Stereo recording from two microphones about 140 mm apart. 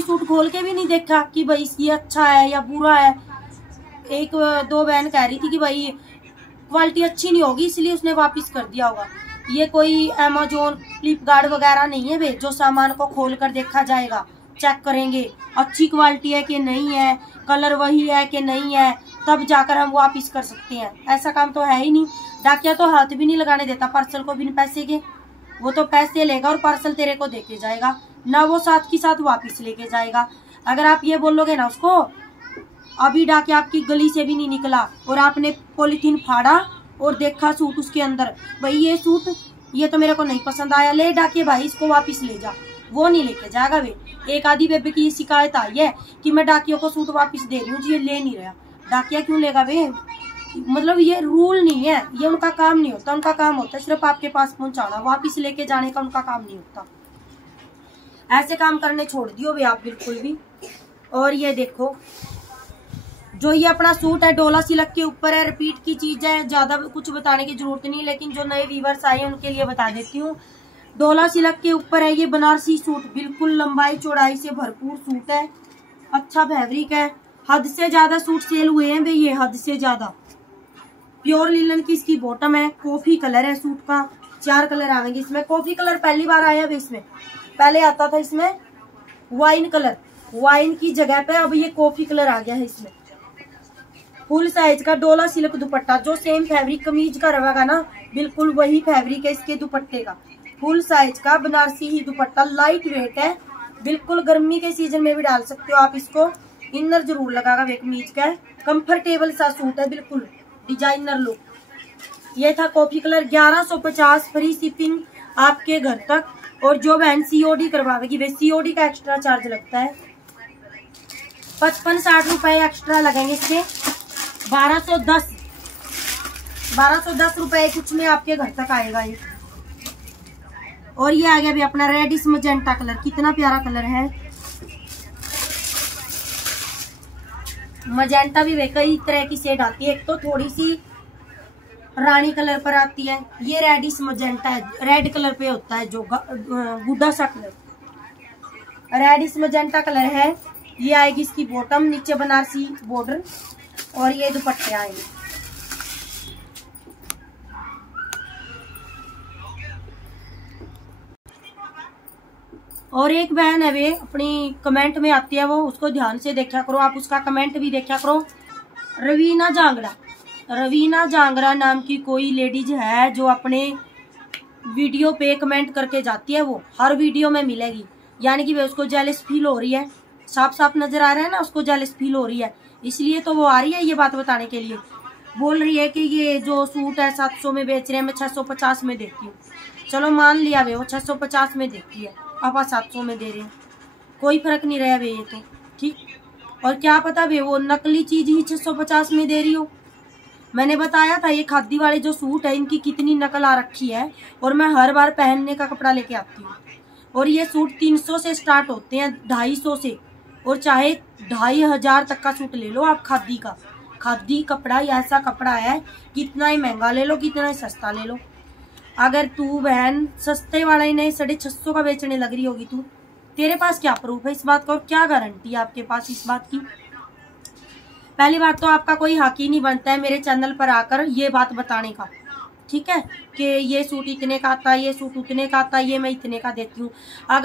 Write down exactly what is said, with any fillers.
Suit खोल के भी नहीं देखा कि भाई ये अच्छा है या बुरा है। एक दो बहन कह रही थी कि भाई क्वालिटी अच्छी नहीं होगी इसलिए उसने वापस कर दिया होगा। ये कोई अमेजोन फ्लिपकार्ट वगैरह नहीं है भाई जो सामान को खोल कर देखा जाएगा, चेक करेंगे अच्छी क्वालिटी है कि नहीं है, कलर वही है कि नहीं है, तब जाकर हम वापस कर सकते हैं। ऐसा काम तो है ही नहीं। डाकिया तो हाथ भी नहीं लगाने देता पार्सल को बिन पैसे के। वो तो पैसे लेगा और पार्सल तेरे को देके जाएगा, ना वो साथ की साथ वापस लेके जाएगा। अगर आप ये बोलोगे ना उसको अभी डाकिया आपकी गली से भी नहीं निकला और आपने पॉलीथीन फाड़ा और देखा सूट उसके अंदर, भाई ये सूट ये तो मेरे को नहीं पसंद आया, ले डाकिया भाई इसको वापस ले जा, वो नहीं लेके जाएगा वे। एक आधी बेबे की शिकायत आई है कि मैं डाकियों को सूट वापस दे रही हूँ जी, ये ले नहीं रहा, डाकिया क्यों लेगा वे? मतलब ये रूल नहीं है, ये उनका काम नहीं होता। उनका काम होता है सिर्फ आपके पास पहुंचाना, वापस लेके जाने का उनका काम नहीं होता। ऐसे काम करने छोड़ दियो वे आप बिल्कुल भी। और ये देखो जो ये अपना सूट है डोला सिल्क के ऊपर है, रिपीट की चीज है, ज्यादा कुछ बताने की जरूरत नहीं, लेकिन जो नए व्यूअर्स आए उनके लिए बता देती हूँ। डोला सिल्क के ऊपर है ये बनारसी सूट, बिल्कुल लंबाई चौड़ाई से भरपूर सूट है, अच्छा फैब्रिक है। हद से ज्यादा सूट सेल हुए हैं भाई, ये हद से ज्यादा। प्योर लिनन की इसकी बॉटम है, कॉफी कलर है सूट का, चार कलर आएंगे इसमें। कॉफी कलर पहली बार आया है इसमें, पहले आता था इसमें वाइन कलर, वाइन की जगह पे अब ये कॉफी कलर आ गया है इसमें। फुल साइज का डोला सिल्क दुपट्टा, जो सेम फैब्रिक कमीज का रहेगा ना बिल्कुल वही फैब्रिक है इसके दुपट्टे का। फुल साइज का बनारसी ही दुपट्टा, लाइट वेट है, बिल्कुल गर्मी के सीजन में भी डाल सकते हो आप इसको। इनर जरूर लगागा वे कमीज का, कंफर्टेबल सा सूट है, बिल्कुल डिजाइनर लुक। ये था कॉफी कलर, ग्यारह सौ पचास फ्री शिपिंग आपके घर तक। और जो बहन सीओडी करवाएगी वे सीओडी का एक्स्ट्रा चार्ज लगता है, पचपन साठ रुपए एक्स्ट्रा लगेंगे इसके। बारह सौ दस बारह सौ दस रुपए कुछ में आपके घर तक आएगा ये। और ये आ गया भी अपना रेडिश मजेंटा कलर, कितना प्यारा कलर है। मजेंटा भी वे कई तरह की शेड आती है, एक तो थोड़ी सी रानी कलर पर आती है, ये रेडिश मजेंटा है, रेड कलर पे होता है जो गुड्डा सा कलर, रेडिश मजेंटा कलर है। ये आएगी इसकी बॉटम, नीचे बनारसी बॉर्डर और ये दुपट्टे आएंगे। और एक बहन है वे अपनी कमेंट में आती है, वो उसको ध्यान से देखा करो आप, उसका कमेंट भी देखा करो। रवीना जांगड़ा, रवीना जांगड़ा नाम की कोई लेडीज है जो अपने वीडियो पे कमेंट करके जाती है, वो हर वीडियो में मिलेगी। यानी कि वे उसको जेलस फील हो रही है, साफ साफ नजर आ रहा है ना उसको जेलस फील हो रही है, इसलिए तो वो आ रही है ये बात बताने के लिए। बोल रही है कि ये जो सूट है सात सौ में बेच रहे हैं, मैं छह सौ पचास में देती हूँ। चलो मान लिया वे वो छह सौ पचास में देती है, आप सात सौ में दे रहे हैं, कोई फर्क नहीं रहा वे ये तो ठीक। और क्या पता वे वो नकली चीज ही छह सौ पचास में दे रही हो। मैंने बताया था ये खादी वाले जो सूट है इनकी कितनी नकल आ रखी है, और मैं हर बार पहनने का कपड़ा लेके आती हूँ। और ये सूट तीन सौ से स्टार्ट होते हैं, ढाई सौ से, और चाहे ढाई हजार तक का सूट ले लो आप खादी का। खादी कपड़ा या ऐसा कपड़ा है, कितना ही महंगा ले लो कितना ही सस्ता ले लो। अगर तू बहन सस्ते वाला ही नहीं साढ़े छह सौ का बेचने लग रही होगी, तू तेरे पास क्या प्रूफ है इस बात का और क्या गारंटी है आपके पास इस बात की? पहली बात तो आपका कोई हक ही नहीं बनता है मेरे चैनल पर आकर ये बात बताने का, ठीक है, कि ये सूट इतने का आता है, ये सूट उतने का आता है, ये मैं इतने का देती हूँ।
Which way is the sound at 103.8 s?
20° left (ahead or behind).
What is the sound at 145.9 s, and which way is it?
Speech, 10° left (ahead or behind).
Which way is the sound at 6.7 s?
5° left (ahead or behind).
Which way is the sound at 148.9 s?
15° left (ahead or behind).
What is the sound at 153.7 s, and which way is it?
Speech, 10° left (ahead or behind).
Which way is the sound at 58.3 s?
15° left (ahead or behind).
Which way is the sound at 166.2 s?
5° left (ahead or behind).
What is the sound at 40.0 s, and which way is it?
A woman's voice, centre (ahead or behind).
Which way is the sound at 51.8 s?
5° left (ahead or behind).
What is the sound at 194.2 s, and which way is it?
A woman's voice, 5° left (ahead or behind).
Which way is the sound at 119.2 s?
20° left (ahead or behind).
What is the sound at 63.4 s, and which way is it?
Speech, 25° left (ahead or behind).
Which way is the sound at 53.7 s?
10° left (ahead or behind).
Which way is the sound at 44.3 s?
5° left (ahead or behind).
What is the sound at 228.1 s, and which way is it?
A woman's voice, 5° left (ahead or behind).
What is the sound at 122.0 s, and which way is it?
A woman's voice, 10° left (ahead or behind).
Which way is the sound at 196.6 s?
5° left (ahead or behind).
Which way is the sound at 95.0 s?
15° left (ahead or behind).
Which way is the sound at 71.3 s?
10° left (ahead or behind).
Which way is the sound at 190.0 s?
5° left (ahead or behind).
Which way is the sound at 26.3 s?
5° left (ahead or behind).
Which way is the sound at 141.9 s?
15° left (ahead or behind).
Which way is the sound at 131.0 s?
10° left (ahead or behind).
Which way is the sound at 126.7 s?
20° left (ahead or behind).